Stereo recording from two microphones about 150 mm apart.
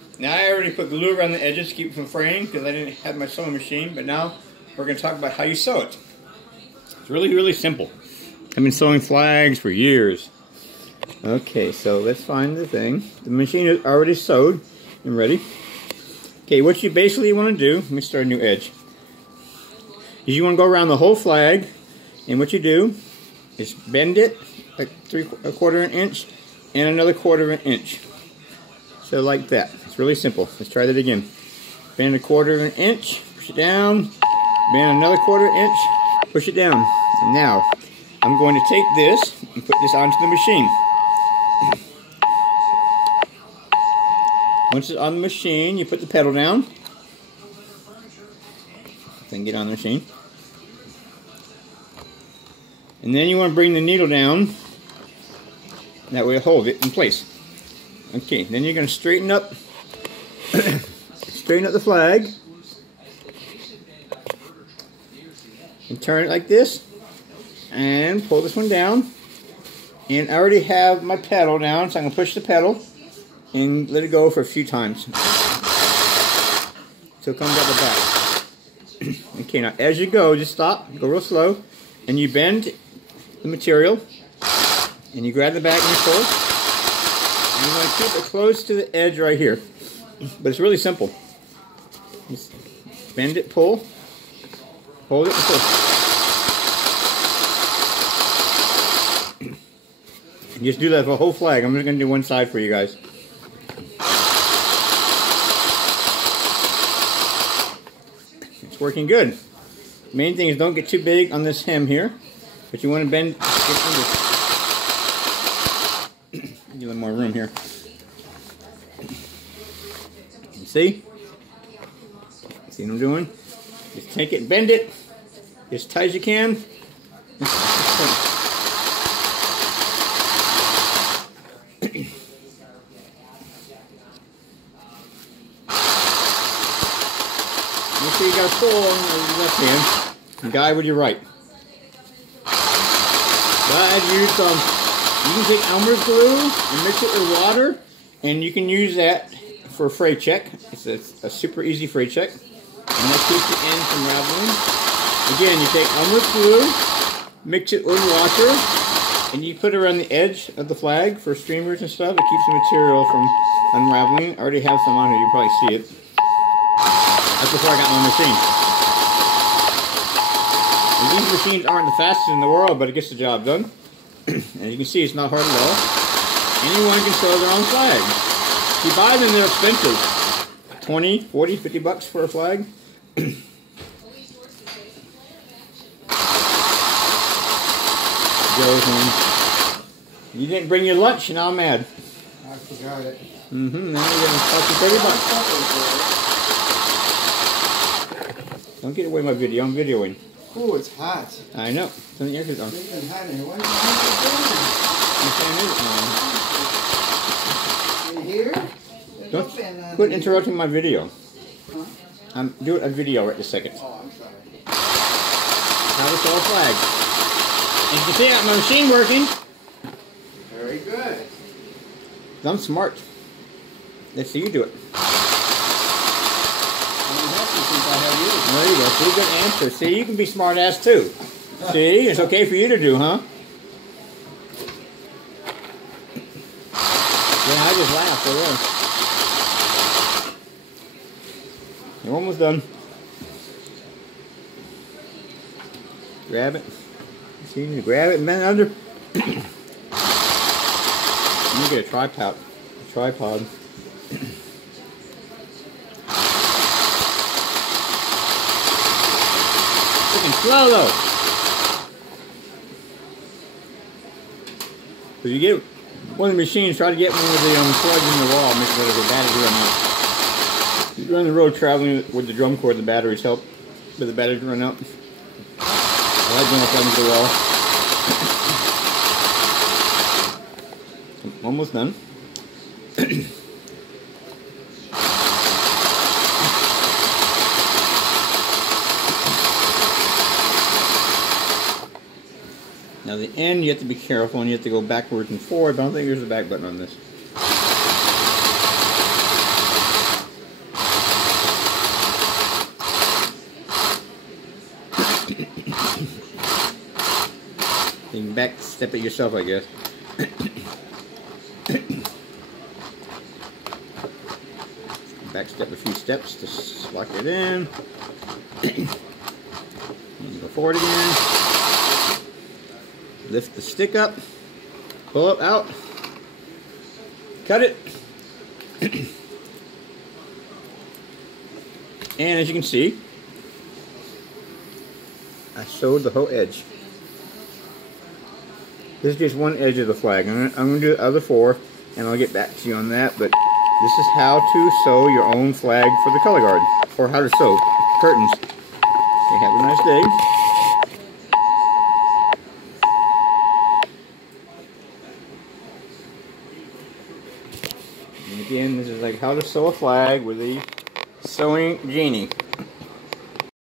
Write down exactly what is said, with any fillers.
Now I already put glue around the edges to keep it from fraying because I didn't have my sewing machine, but now we're going to talk about how you sew it. It's really, really simple. I've been sewing flags for years. Okay, so let's find the thing. The machine is already sewed and ready. Okay, what you basically want to do, let me start a new edge, is you want to go around the whole flag, and what you do is bend it like three, a quarter of an inch and another quarter of an inch. So like that. It's really simple. Let's try that again. Bend a quarter of an inch, push it down, bend another quarter of an inch, push it down. Now, I'm going to take this and put this onto the machine. Once it's on the machine, you put the pedal down. Then get on the machine. And then you want to bring the needle down. That way it'll hold it in place. Okay, then you're going to straighten up straighten up the flag. And turn it like this. And pull this one down. And I already have my pedal down, so I'm going to push the pedal and let it go for a few times. So it comes out the back. Okay, now as you go, just stop, go real slow, and you bend the material, and you grab the back and you pull, and you want to keep it close to the edge right here. But it's really simple. Just bend it, pull, hold it, and pull. And just do that for the whole flag. I'm just going to do one side for you guys. It's working good. Main thing is don't get too big on this hem here, but you want to bend. Get under. Give a little more room here. You see? See what I'm doing? Just take it and bend it as tight as you can. Make sure you got to pull on your left hand and guide with your right. Guide, use um, you can take Elmer's glue and mix it with water, and you can use that for a fray check. It's a, a super easy fray check, and that keeps the end from raveling. Again, you take Elmer's glue, mix it with water, and you put it around the edge of the flag for streamers and stuff. It keeps the material from unraveling. I already have some on here. You can probably see it. That's before I got my machine. And these machines aren't the fastest in the world, but it gets the job done. And you can see it's not hard at all. Anyone can sew their own flag. If you buy them, they're expensive. twenty, forty, fifty bucks for a flag. Goes on. You didn't bring your lunch, and I'm mad. I forgot it. Mm-hmm. Now you're gonna talk to everybody. Don't get away my video. I'm videoing. Oh, it's hot. I know. Turn the air conditioner on. It's been hot in here. Why is it hot? You can't hear it. Don't no quit interrupting my video. Huh? I'm doing a video right this second. Oh, I'm sorry. Now it's all flagged. You can see I got my machine working. Very good. I'm smart. Let's see you do it. There you go. See, good answer. See, you can be smart ass too. See, it's okay for you to do, huh? Yeah, I just laughed. There was. You're almost done. Grab it. See, you grab it and bend under. Let me get a tripod. A tripod. Slow though. Because you get one of the machines, try to get one of the um, plugs in the wall, make sure the battery run out. You're on the road traveling with the drum cord, the batteries help, but the batteries run out. I like going up into the wall. I'm almost done. Now the end, you have to be careful and you have to go backwards and forward, but I don't think there's a back button on this. You can back step it yourself, I guess. Back step a few steps to lock it in. And go forward again. Lift the stick up, pull it out, cut it, and as you can see, I sewed the whole edge. This is just one edge of the flag. I'm going to do the other four, and I'll get back to you on that, but this is how to sew your own flag for the color guard, or how to sew curtains. Okay, have a nice day. And again, this is like how to sew a flag with a sewing genie.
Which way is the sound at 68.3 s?
35° left (ahead or behind).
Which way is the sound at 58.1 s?
30° left (ahead or behind).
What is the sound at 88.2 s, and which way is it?
Speech, 30° left (ahead or behind).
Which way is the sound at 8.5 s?
85° left.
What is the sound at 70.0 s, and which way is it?
Speech, 35° left (ahead or behind).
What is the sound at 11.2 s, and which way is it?
Speech, 25° left (ahead or behind).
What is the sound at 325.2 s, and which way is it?
Speech, 40° left (ahead or behind).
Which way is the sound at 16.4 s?
35° left (ahead or behind).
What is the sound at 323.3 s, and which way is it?
Speech, 40° left (ahead or behind).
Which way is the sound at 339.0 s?
30° left (ahead or behind).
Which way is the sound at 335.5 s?
25° left (ahead or behind).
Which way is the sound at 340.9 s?
25° left (ahead or behind).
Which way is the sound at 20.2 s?
40° left (ahead or behind).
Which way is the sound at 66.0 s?
30° left (ahead or behind).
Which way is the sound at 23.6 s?
35° left (ahead or behind).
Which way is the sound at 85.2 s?
30° left (ahead or behind).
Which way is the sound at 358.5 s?
30° left (ahead or behind).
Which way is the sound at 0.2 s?
40° left (ahead or behind).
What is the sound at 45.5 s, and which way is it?
Speech, 40° left (ahead or behind).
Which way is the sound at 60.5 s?
30° left (ahead or behind).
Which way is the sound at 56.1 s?
40° left (ahead or behind).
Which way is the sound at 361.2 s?
Centre (ahead or behind).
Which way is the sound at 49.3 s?
35° left (ahead or behind).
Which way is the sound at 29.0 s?
30° left (ahead or behind).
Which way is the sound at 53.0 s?
40° left (ahead or behind).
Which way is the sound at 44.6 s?
40° left (ahead or behind).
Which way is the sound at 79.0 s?
30° left (ahead or behind).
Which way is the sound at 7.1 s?
55° left (ahead or behind).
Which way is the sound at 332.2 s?
35° left (ahead or behind).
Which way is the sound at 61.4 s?
30° left (ahead or behind).